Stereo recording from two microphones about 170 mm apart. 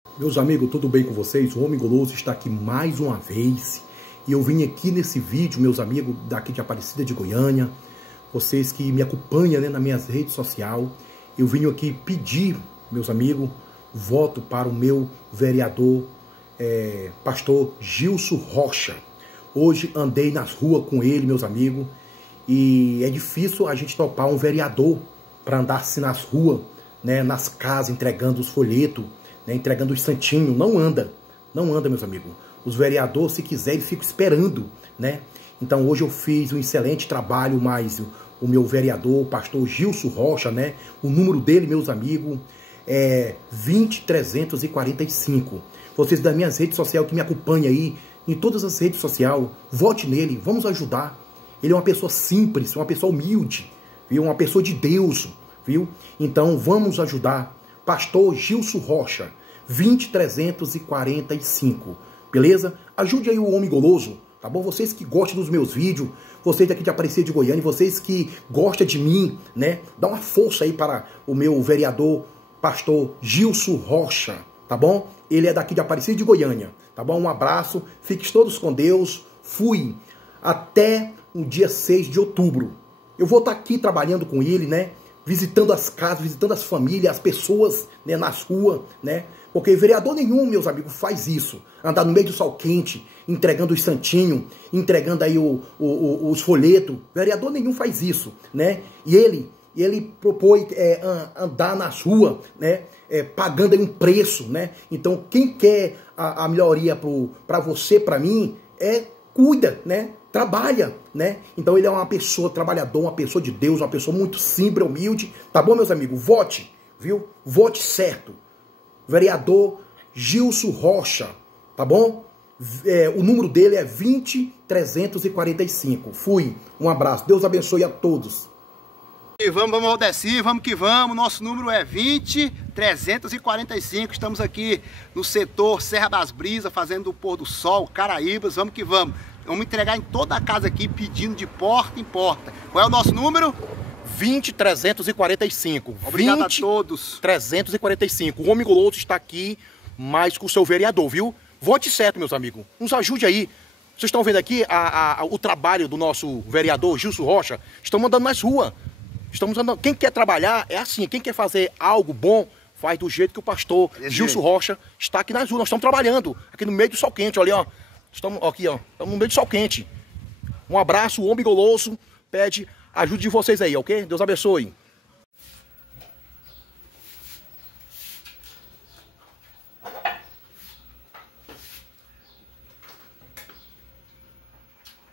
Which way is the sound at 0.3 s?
15° right (ahead or behind).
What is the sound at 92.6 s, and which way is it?
Speech, 15° right (ahead or behind).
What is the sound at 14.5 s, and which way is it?
Speech, 15° right (ahead or behind).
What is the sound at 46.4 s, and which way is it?
Speech, 15° right (ahead or behind).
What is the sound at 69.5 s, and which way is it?
Speech, 15° right (ahead or behind).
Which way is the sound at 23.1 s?
15° right (ahead or behind).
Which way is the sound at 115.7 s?
15° right (ahead or behind).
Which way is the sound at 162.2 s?
5° left (ahead or behind).